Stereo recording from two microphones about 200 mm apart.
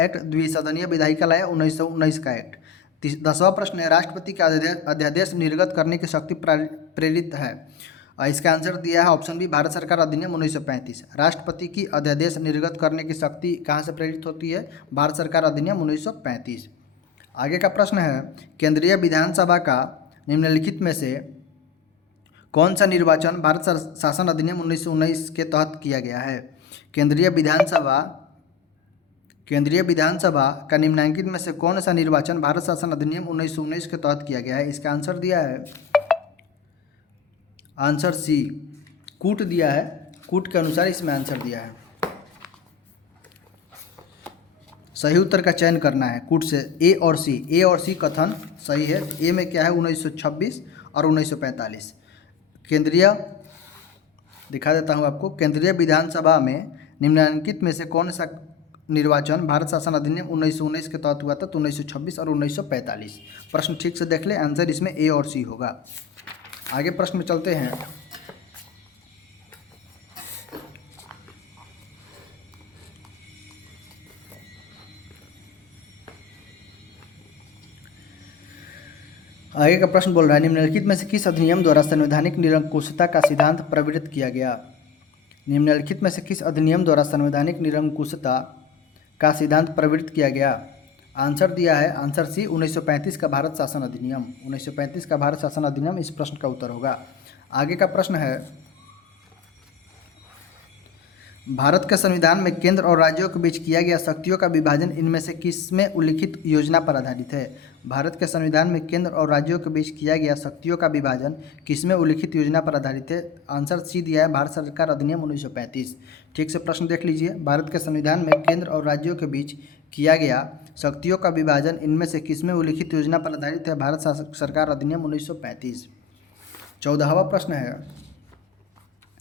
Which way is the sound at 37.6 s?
55° left (ahead or behind).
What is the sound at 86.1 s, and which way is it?
A man's voice, 45° left (ahead or behind).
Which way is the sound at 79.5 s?
45° left (ahead or behind).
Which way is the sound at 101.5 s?
55° left (ahead or behind).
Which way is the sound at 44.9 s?
55° left (ahead or behind).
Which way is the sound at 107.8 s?
55° left (ahead or behind).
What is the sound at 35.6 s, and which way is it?
Music, 5° left (ahead or behind).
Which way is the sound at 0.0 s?
60° left (ahead or behind).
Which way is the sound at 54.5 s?
50° left (ahead or behind).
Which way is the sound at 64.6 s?
60° left (ahead or behind).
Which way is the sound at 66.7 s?
50° left (ahead or behind).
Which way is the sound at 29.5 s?
60° left (ahead or behind).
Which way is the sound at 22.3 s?
60° left (ahead or behind).